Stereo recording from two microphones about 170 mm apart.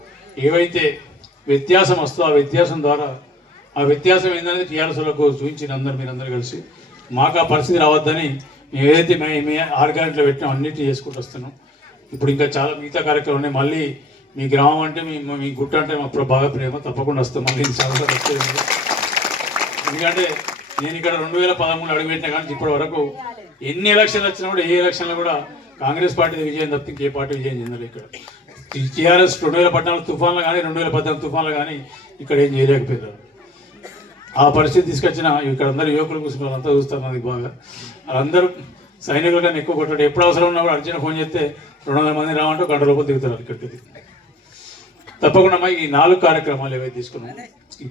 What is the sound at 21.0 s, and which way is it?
A man's voice, 35° left (ahead or behind).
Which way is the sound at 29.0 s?
35° left (ahead or behind).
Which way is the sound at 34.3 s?
30° left (ahead or behind).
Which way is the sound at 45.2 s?
40° left (ahead or behind).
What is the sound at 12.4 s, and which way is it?
A man's voice, 30° left (ahead or behind).